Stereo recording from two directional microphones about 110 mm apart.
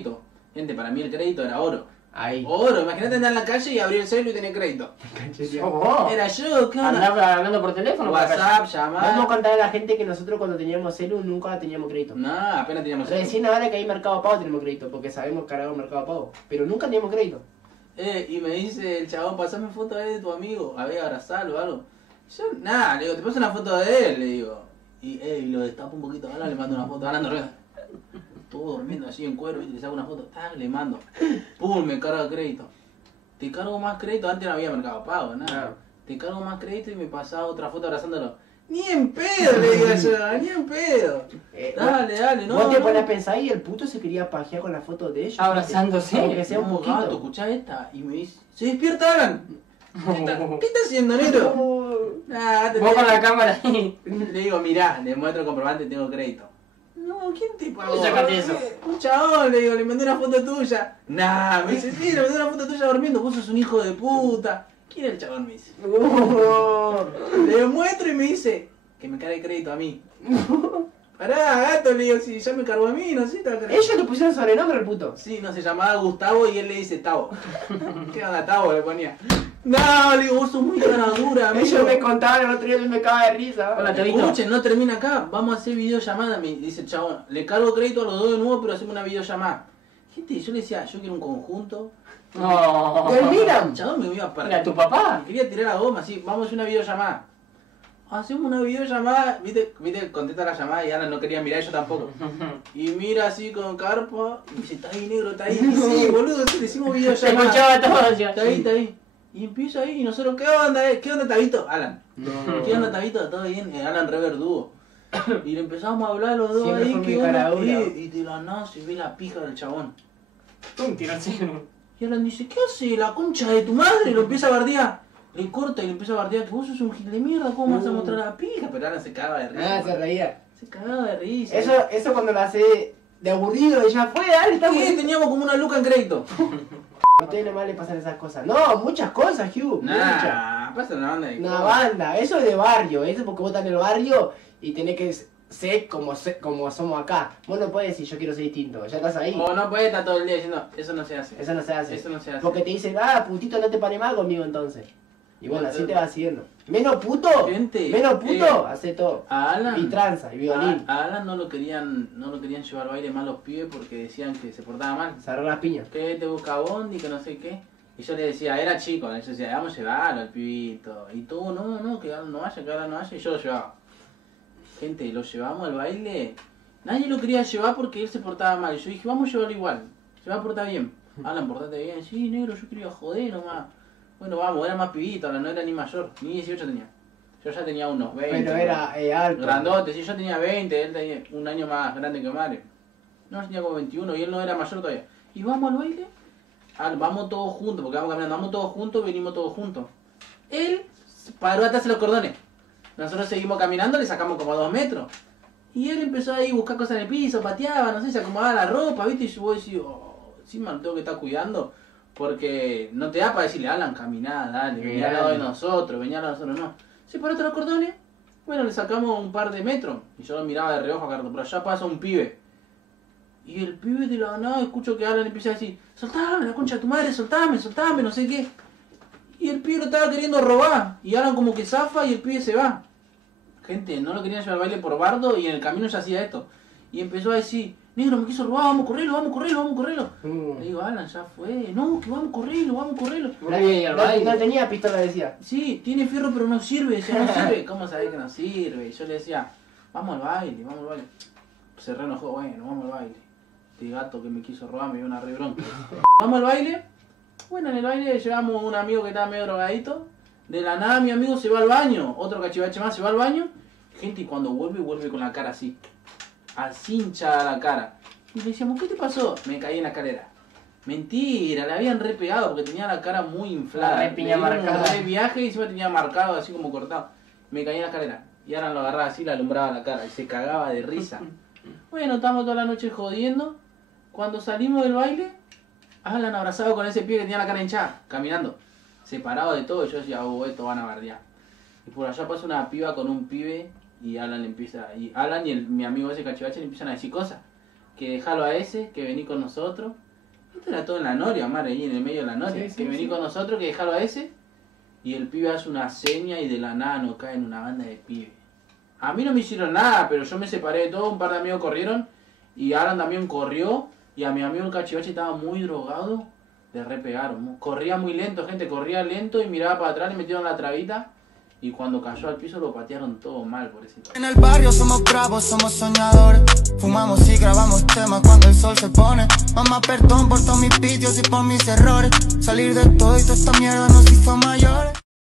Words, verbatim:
Gente, para mí el crédito era oro. Ahí. Oro, imagínate andar en la calle y abrir el celular y tener crédito. Oh, era yo, ¿qué onda? Andaba hablando por teléfono. WhatsApp, llamar. Vamos a contar a la gente que nosotros cuando teníamos celu nunca teníamos crédito. No, apenas teníamos celu. Recién ahora que hay Mercado Pago tenemos crédito, porque sabemos cargar Mercado Pago. Pero nunca teníamos crédito. Eh, y me dice el chabón, pasame foto de tu amigo, a ver, abrazarlo o algo. Yo, nada, le digo, te paso una foto de él, le digo. Y eh, lo destapo un poquito, ahora le mando una foto, ganando ruedas. Todo durmiendo así en cuero y le saco una foto, ¡tac! Le mando. ¡Pum! Me carga crédito. Te cargo más crédito, antes no había Mercado Pago, nada. Claro. Te cargo más crédito y me pasaba otra foto abrazándolo. ¡Ni en pedo! Le digo yo, ¡ni en pedo! Eh, dale, dale, no. Vos te pones a pensar y el puto se quería pajear con la foto de ellos. Abrazándose. Aunque sea un no, poquito. Gato, escuchá esta. Y me dice, ¡se despierta Alan! ¿Qué está, ¿qué está haciendo, negro? Nah, vos con la cámara ahí. Le digo, mirá, le muestro el comprobante, tengo crédito. No, ¿quién te pagó? ¿Sacaste eso? Un chabón, le digo, le mandé una foto tuya. Nah, me dice, sí, le mandé una foto tuya durmiendo, vos sos un hijo de puta. ¿Quién es el chabón? Me dice. Uh, le muestro y me dice, que me cargue crédito a mí. Pará, gato, le digo, si ya me cargó a mí, no sé si te va a cargar. Ellos le pusieron sobrenombre al puto. Sí, no, se llamaba Gustavo y él le dice Tavo. ¿Qué onda, Tavo? Le ponía. No, le digo, vos sos muy cara dura. Ellos me contaban el otro día y me cagaba de risa. Hola, escuchen, no termina acá, vamos a hacer videollamada, me dice el chabón. Le cargo crédito a los dos de nuevo, pero hacemos una videollamada. Gente, yo le decía, yo quiero un conjunto. No. Pues mira, el chabón me iba a parar. Mira, tu papá. Me quería tirar la goma, así, vamos a hacer una videollamada. Hacemos una videollamada, viste, viste, contesta la llamada y Ana no quería mirar, yo tampoco. Y mira así con carpa, y dice, está ahí negro, está ahí. Y sí, boludo, sí, le hicimos videollamada. Se escuchaba todo ya. Está ahí, está ahí. Y empiezo ahí, y nosotros, ¿qué onda, eh? ¿Qué onda, Tabito? Alan. No. ¿Qué onda, Tabito? ¿Todo bien? Eh, Alan re verdugo. Y le empezamos a hablar los dos siempre ahí, ¿qué onda? Eh, y de la nada se ve la pija del chabón. Un tiracero. Y Alan dice, ¿qué hace la concha de tu madre? Y lo empieza a bardear. Le corta y le empieza a bardear que vos sos un gil de mierda, ¿cómo vas a mostrar la pija? Pero Alan se cagaba de risa. Ah, se reía. Se cagaba de risa. Eso, eso cuando lo hace de aburrido y ya fue, dale, está bien. Teníamos como una luca en crédito. A ustedes nomás le pasan esas cosas. No, muchas cosas, Hugh. Nah, pasa una banda de Una cosas. banda, eso es de barrio. Eso es porque vos estás en el barrio y tenés que ser como, ser como somos acá. Vos no podés decir yo quiero ser distinto, ya estás ahí. O no podés estar todo el día diciendo eso no se hace. Eso no se hace. Eso no se hace. Porque te dicen, ah, putito, no te pares mal conmigo entonces. Y bueno, así te va haciendo. Menos puto, gente, menos puto, eh, hace todo. A Alan, y tranza, y violín. A, a Alan no lo querían, no lo querían llevar baile mal los pibes porque decían que se portaba mal. Se agarró las piñas. Que te busca bondi, que no sé qué. Y yo le decía, era chico, yo decía, vamos a llevarlo al pibito. Y tú, no, no, que Alan no vaya, que Alan no vaya, y yo lo llevaba. Gente, lo llevamos al baile. Nadie lo quería llevar porque él se portaba mal. Yo dije, vamos a llevarlo igual. Se va a portar bien. Alan, portate bien. Sí, negro, yo quería joder nomás. Bueno, vamos, era más pibito, Alan no era ni mayor. Ni dieciocho tenía. Yo ya tenía unos veinte. Pero era eh, alto. Grandote, sí, yo tenía veinte. Él tenía un año más grande que Mario. No, yo tenía como veintiuno y él no era mayor todavía. ¿Y vamos al baile? Ah, vamos todos juntos, porque vamos caminando. Vamos todos juntos, venimos todos juntos. Él paró atrás de los cordones. Nosotros seguimos caminando, le sacamos como dos metros. Y él empezó ahí a buscar cosas en el piso, pateaba, no sé, se acomodaba la ropa, ¿viste? Y yo decía, oh, sí, man, tengo que estar cuidando. Porque no te da para decirle, Alan, caminá, dale, venía al lado de nosotros, venía al lado de nosotros, no. Se paró atrás de los cordones, bueno, le sacamos un par de metros. Y yo lo miraba de reojo acá, por allá pasa un pibe. Y el pibe de la nada, escucho que Alan empieza a decir, soltame, la concha de tu madre, soltame, soltame, no sé qué. Y el pibe lo estaba queriendo robar. Y Alan como que zafa y el pibe se va. Gente, no lo querían llevar al baile por bardo y en el camino ya hacía esto. Y empezó a decir, negro, me quiso robar, vamos a correrlo, vamos a correrlo, vamos a correrlo. Mm. Le digo, Alan, ya fue. No, que vamos a correrlo, vamos a correrlo. No, no, no tenía pistola, decía. Sí, tiene fierro pero no sirve. Decía, no sirve. ¿Cómo sabés que no sirve? Y yo le decía, vamos al baile, vamos al baile. Se re enojó, bueno, vamos al baile. Este gato que me quiso robar me dio una re bronca. Vamos al baile. Bueno, en el baile llevamos un amigo que estaba medio drogadito. De la nada mi amigo se va al baño. Otro cachivache más se va al baño. Gente, y cuando vuelve, vuelve con la cara así. Así hinchada la cara. Y le decíamos, ¿qué te pasó? Me caí en la escalera. Mentira, le habían re pegado porque tenía la cara muy inflada. Re piña marcada. De viaje y encima tenía marcado así como cortado. Me caí en la escalera. Y ahora lo agarraba así, le alumbraba la cara. Y se cagaba de risa. Bueno, estábamos toda la noche jodiendo. Cuando salimos del baile, Alan abrazado con ese pie que tenía la cara hinchada, caminando. Separado de todo, yo decía, oh, esto van a bardear. Y por allá pasa una piba con un pibe y Alan le empieza, y Alan y el, mi amigo ese cachivache le empiezan a decir cosas. Que dejalo a ese, que vení con nosotros. Esto era todo en la noria, madre, ahí en el medio de la noria. Sí, sí, que vení sí. con nosotros, que dejalo a ese. Y el pibe hace una seña y de la nada nos cae en una banda de pibes. A mí no me hicieron nada, pero yo me separé de todo, un par de amigos corrieron. Y Alan también corrió. Y a mi amigo el cachivache estaba muy drogado. Le re pegaron. Corría muy lento, gente, corría lento y miraba para atrás, le metieron la trabita. Y cuando cayó al piso lo patearon todo mal por ese. En el barrio somos bravos, somos soñadores. Fumamos y grabamos temas cuando el sol se pone. Mamá, perdón por todos mis vicios y por mis errores. Salir de todo y toda esta mierda nos hizo mayores.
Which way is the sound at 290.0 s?
25° left (ahead or behind).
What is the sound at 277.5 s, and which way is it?
Speech, 15° left (ahead or behind).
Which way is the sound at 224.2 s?
15° left (ahead or behind).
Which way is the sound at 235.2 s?
20° left (ahead or behind).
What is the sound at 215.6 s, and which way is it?
Speech, 20° left (ahead or behind).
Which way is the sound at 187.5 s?
20° left (ahead or behind).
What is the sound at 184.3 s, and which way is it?
Speech, 20° left (ahead or behind).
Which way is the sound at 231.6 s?
20° left (ahead or behind).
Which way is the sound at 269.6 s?
20° left (ahead or behind).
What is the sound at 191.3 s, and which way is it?
Speech, 15° left (ahead or behind).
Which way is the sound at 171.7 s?
20° left (ahead or behind).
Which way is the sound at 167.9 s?
20° left (ahead or behind).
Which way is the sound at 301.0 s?
20° left (ahead or behind).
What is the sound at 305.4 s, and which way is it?
Speech, 20° left (ahead or behind).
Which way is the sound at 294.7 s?
20° left (ahead or behind).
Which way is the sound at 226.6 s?
20° left (ahead or behind).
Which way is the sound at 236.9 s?
20° left (ahead or behind).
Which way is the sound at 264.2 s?
20° left (ahead or behind).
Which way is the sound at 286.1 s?
15° left (ahead or behind).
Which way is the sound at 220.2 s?
20° left (ahead or behind).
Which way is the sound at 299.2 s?
15° left (ahead or behind).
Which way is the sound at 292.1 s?
20° left (ahead or behind).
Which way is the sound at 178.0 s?
15° left (ahead or behind).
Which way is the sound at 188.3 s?
15° right (ahead or behind).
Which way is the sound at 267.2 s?
15° left (ahead or behind).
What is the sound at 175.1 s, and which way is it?
Speech, 20° left (ahead or behind).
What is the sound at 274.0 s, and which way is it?
Speech, 10° left (ahead or behind).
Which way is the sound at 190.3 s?
25° left (ahead or behind).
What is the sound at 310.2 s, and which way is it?
Speech, 20° left (ahead or behind).